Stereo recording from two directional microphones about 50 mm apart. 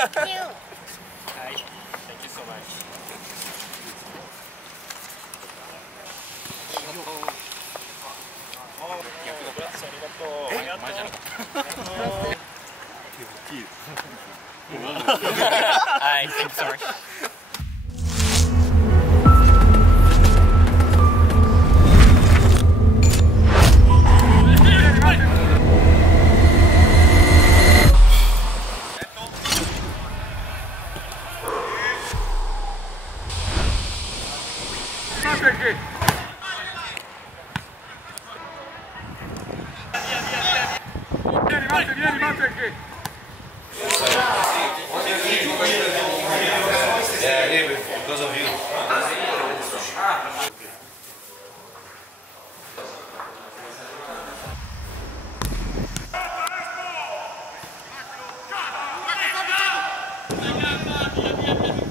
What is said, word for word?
Thank you. Hi. Thank you so much. Hi. I'm sorry. Yeah, because of you.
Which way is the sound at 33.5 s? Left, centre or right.
Centre.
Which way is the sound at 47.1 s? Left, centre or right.
Centre.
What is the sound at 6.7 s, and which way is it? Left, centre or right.
Horse, right.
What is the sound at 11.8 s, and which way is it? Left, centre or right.
Speech, centre.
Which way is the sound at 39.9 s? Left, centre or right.
Centre.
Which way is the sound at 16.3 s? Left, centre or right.
Centre.